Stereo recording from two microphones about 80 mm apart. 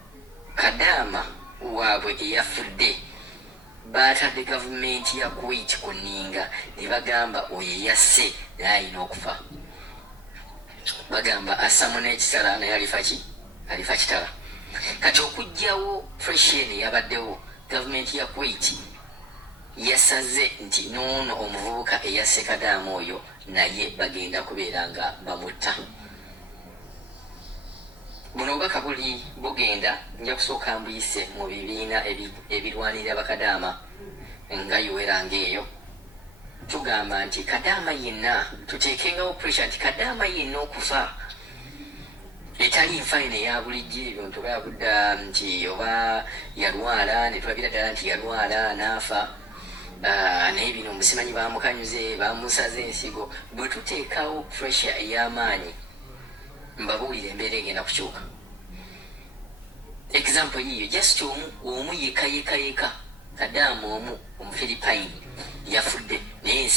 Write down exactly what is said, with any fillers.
Kadama waabwe eyafudde baatadde gavumenti ya Kuwait ku nninga ne bagamba oyo yasse naye alina okufa. Bagamba assamu n'ekitala naye alifa ki? Alifa kitala. Kati okujjawo freshen yabaddewo gavumenti ya Kuwait yasaze nti noono omuvubuka eyasse Kadama oyo naye bagenda kubeera nga bamutta. Buno obubaka buli bugenda nja kusooka mbuyise mu bibiina ebirwanirira bakadama nga Yoweri eyo. Tugamba nti Kadama yenna tuteekengawo pressure nti Kadama yenna okufa etali nfaine ya bulijjo ebyo ntubakudda nti oba yalwala ne tulabira ddala nti yalwala n'afa naye bino musimanyi bamukanyuze bamusaze ensigo. Bwe tuteekawo pressure ey'amaanyi mbabuulira embeera egenda kukyuka. Example yiyo just omu omu yeka yeka yeka Kadama omu Omufiripine yafudde naye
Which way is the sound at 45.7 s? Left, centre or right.
Centre.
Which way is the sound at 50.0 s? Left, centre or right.
Centre.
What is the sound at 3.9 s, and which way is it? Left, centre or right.
Speech, centre.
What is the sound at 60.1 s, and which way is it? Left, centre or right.
A woman's voice, centre.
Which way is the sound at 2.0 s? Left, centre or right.
Right.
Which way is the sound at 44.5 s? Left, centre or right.
Right.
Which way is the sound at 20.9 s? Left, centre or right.
Right.